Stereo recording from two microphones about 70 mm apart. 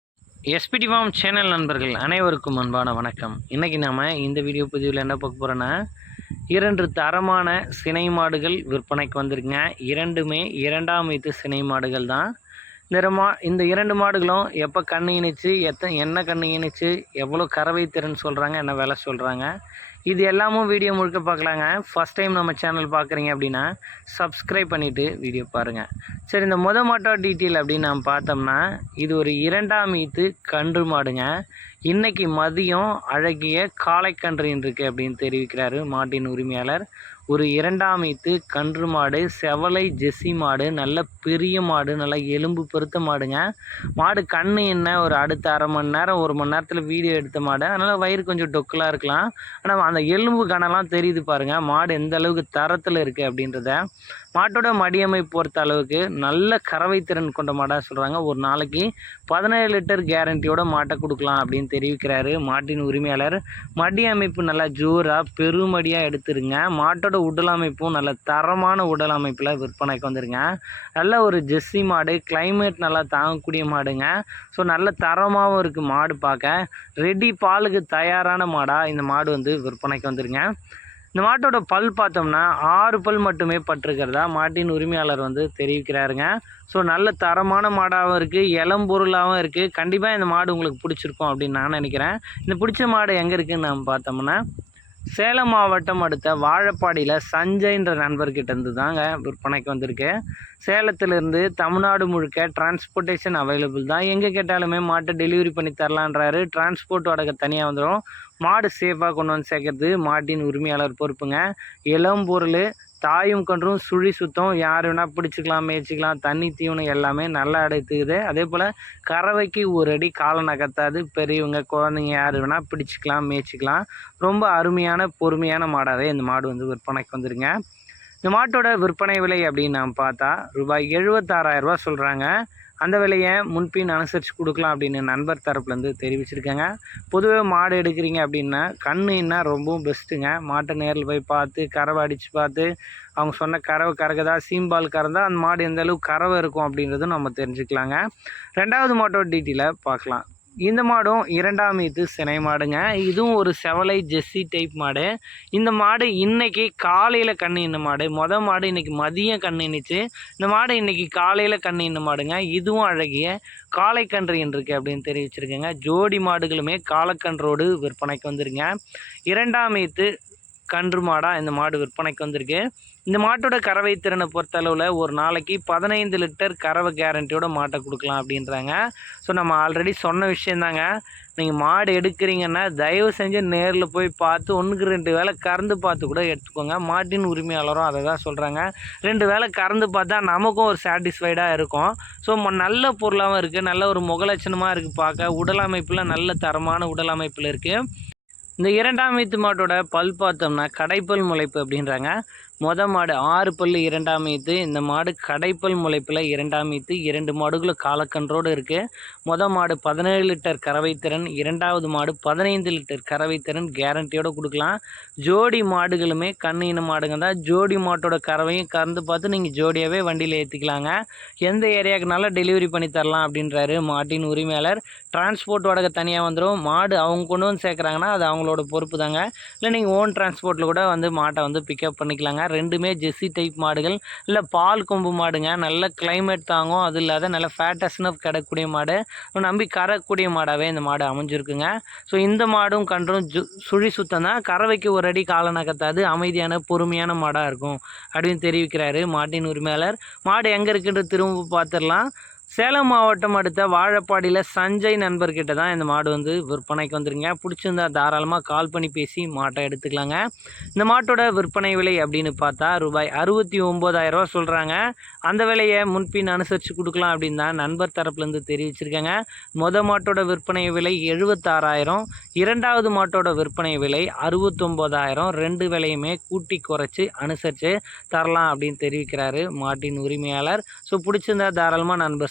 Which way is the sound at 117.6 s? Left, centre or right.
Right.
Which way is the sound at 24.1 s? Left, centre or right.
Right.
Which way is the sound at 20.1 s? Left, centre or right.
Right.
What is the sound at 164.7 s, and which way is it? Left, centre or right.
Speech, right.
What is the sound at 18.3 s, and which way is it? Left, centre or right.
Speech, right.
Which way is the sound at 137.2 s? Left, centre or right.
Right.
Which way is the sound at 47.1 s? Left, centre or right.
Right.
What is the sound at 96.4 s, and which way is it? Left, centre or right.
A man's voice, right.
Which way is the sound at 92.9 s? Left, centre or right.
Right.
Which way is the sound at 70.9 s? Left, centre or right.
Right.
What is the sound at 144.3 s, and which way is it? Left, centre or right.
Speech, right.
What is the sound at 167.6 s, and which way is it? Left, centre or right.
Speech, right.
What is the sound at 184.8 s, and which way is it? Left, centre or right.
Speech, right.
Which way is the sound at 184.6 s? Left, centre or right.
Right.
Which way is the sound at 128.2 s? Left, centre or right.
Right.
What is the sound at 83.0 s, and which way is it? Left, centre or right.
Speech, right.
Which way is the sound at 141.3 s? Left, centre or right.
Right.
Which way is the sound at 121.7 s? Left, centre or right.
Right.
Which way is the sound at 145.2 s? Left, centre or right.
Right.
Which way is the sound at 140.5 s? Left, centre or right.
Right.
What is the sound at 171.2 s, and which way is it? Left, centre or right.
Speech, centre.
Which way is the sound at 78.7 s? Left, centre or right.
Right.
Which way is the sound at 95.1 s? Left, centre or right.
Right.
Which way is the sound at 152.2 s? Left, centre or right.
Centre.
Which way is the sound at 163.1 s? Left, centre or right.
Right.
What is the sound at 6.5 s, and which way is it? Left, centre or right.
Speech, right.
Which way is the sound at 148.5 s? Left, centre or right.
Right.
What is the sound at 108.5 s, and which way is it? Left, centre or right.
Speech, right.